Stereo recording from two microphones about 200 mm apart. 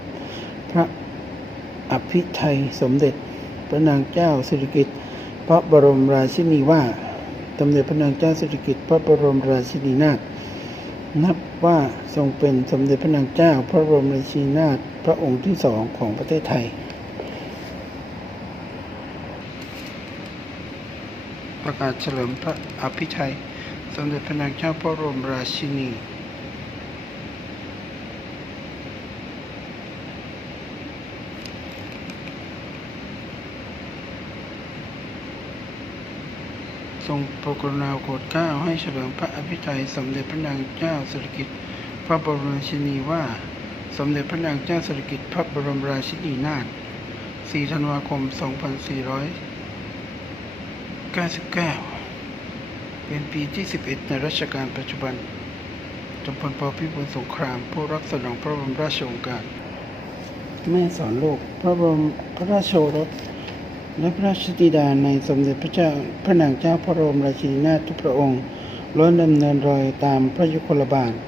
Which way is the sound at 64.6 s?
10° right (ahead or behind).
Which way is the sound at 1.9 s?
15° right (ahead or behind).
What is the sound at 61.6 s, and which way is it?
Speech, 20° right (ahead or behind).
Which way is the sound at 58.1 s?
5° right (ahead or behind).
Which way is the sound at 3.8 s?
15° right (ahead or behind).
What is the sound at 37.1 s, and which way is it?
Speech, centre (ahead or behind).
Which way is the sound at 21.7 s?
5° right (ahead or behind).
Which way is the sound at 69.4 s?
15° right (ahead or behind).